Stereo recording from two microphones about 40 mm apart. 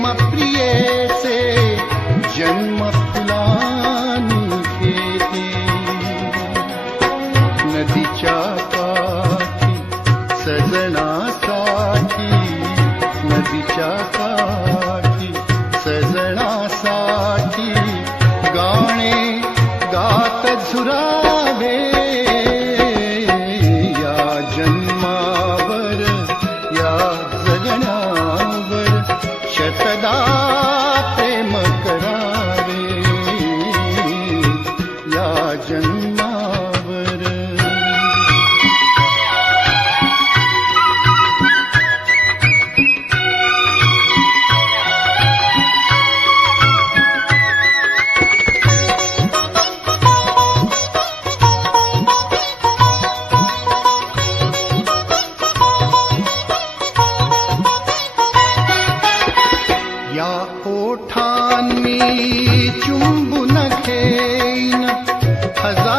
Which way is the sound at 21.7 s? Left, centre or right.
Left.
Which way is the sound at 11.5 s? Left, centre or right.
Left.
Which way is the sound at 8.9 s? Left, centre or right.
Left.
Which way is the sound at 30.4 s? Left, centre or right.
Left.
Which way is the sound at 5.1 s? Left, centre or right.
Left.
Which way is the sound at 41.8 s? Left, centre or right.
Left.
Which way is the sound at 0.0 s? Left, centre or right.
Left.